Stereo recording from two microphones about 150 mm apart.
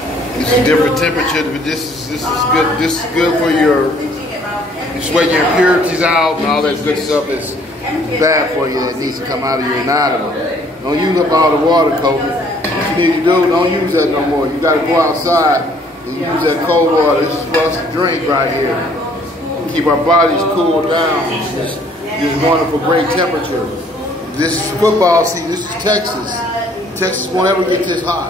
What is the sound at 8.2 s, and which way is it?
A man's voice, 25° right (ahead or behind).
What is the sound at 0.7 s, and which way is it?
Speech, 5° left (ahead or behind).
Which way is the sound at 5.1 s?
5° right (ahead or behind).